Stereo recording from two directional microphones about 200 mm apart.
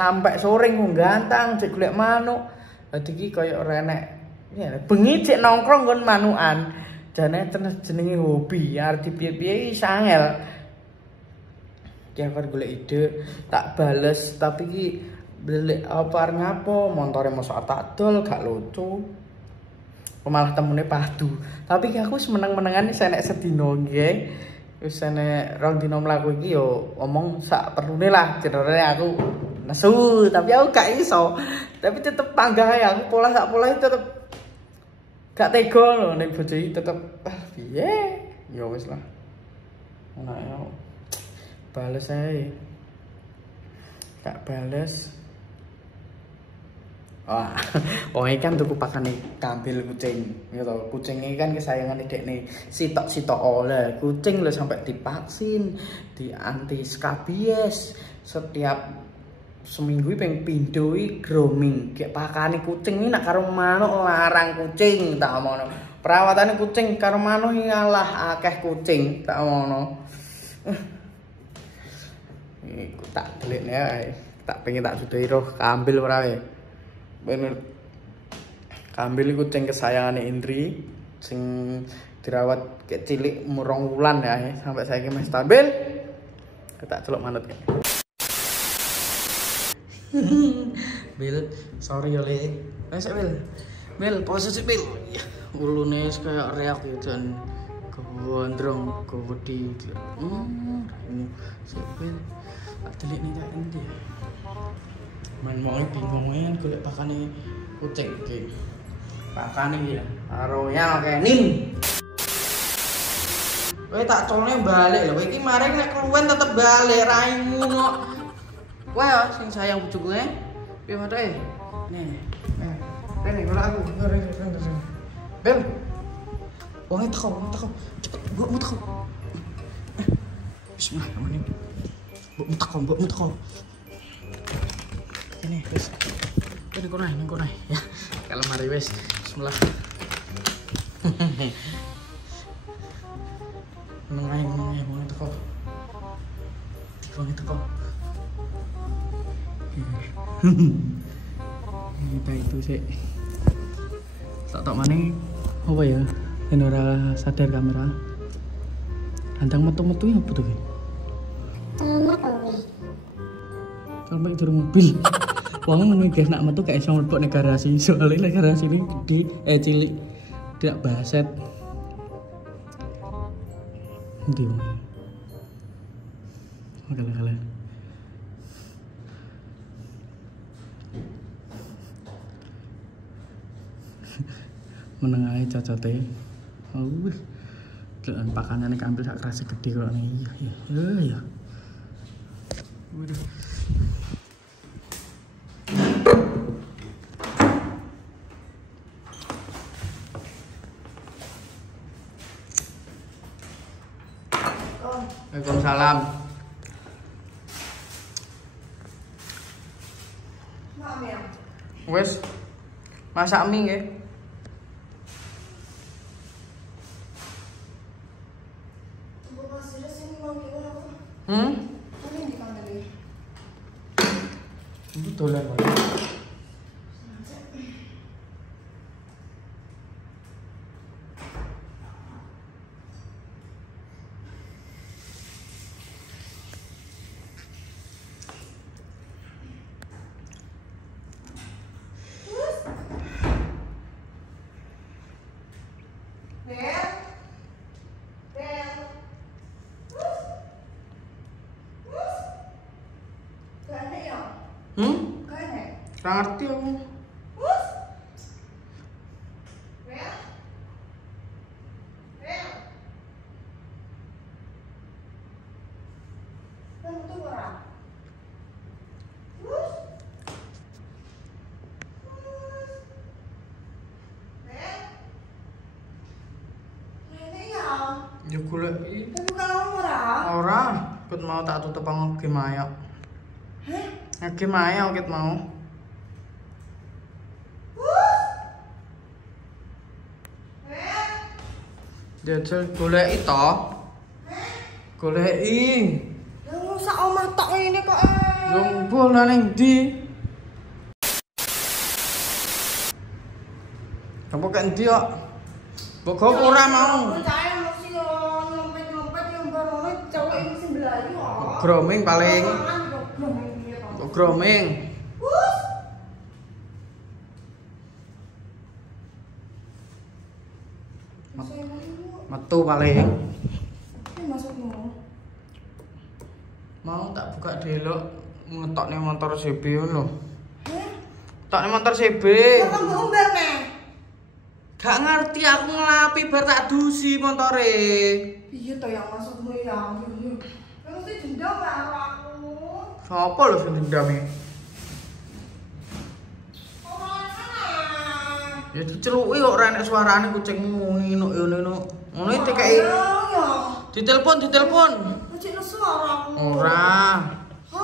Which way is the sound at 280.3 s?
15° right (ahead or behind).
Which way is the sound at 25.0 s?
15° left (ahead or behind).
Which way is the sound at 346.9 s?
Centre (ahead or behind).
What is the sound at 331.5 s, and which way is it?
A man's voice, 5° right (ahead or behind).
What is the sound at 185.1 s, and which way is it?
A man's voice, 10° right (ahead or behind).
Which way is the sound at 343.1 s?
10° right (ahead or behind).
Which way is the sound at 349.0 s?
10° right (ahead or behind).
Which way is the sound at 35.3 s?
10° left (ahead or behind).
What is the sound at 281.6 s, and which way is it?
A woman's voice, 5° right (ahead or behind).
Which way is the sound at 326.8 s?
15° right (ahead or behind).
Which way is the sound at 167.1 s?
15° right (ahead or behind).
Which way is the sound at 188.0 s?
15° right (ahead or behind).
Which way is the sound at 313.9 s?
15° right (ahead or behind).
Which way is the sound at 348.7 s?
15° right (ahead or behind).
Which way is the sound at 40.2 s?
20° left (ahead or behind).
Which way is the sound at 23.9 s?
10° left (ahead or behind).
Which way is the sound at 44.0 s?
10° left (ahead or behind).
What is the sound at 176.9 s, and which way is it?
A man's voice, 15° right (ahead or behind).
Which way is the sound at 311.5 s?
15° right (ahead or behind).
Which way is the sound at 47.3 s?
10° left (ahead or behind).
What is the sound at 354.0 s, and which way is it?
A man's voice, 20° right (ahead or behind).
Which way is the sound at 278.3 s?
15° right (ahead or behind).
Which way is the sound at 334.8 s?
15° right (ahead or behind).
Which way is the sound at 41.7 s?
10° left (ahead or behind).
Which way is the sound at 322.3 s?
15° right (ahead or behind).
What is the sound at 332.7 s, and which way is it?
Speech, centre (ahead or behind).